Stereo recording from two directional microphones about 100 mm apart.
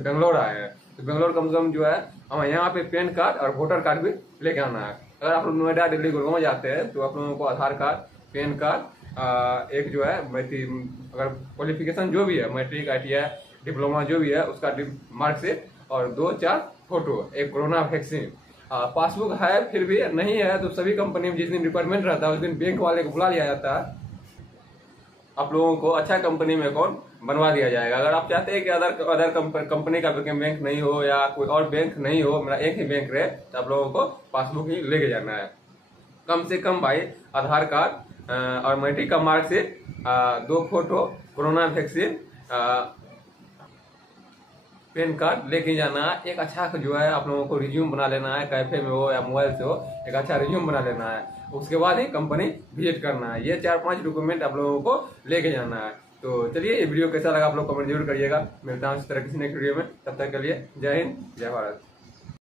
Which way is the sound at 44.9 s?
15° left (ahead or behind).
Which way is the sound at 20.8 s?
15° left (ahead or behind).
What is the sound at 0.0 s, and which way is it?
A man's voice, 10° left (ahead or behind).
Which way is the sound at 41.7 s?
15° left (ahead or behind).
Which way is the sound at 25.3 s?
15° left (ahead or behind).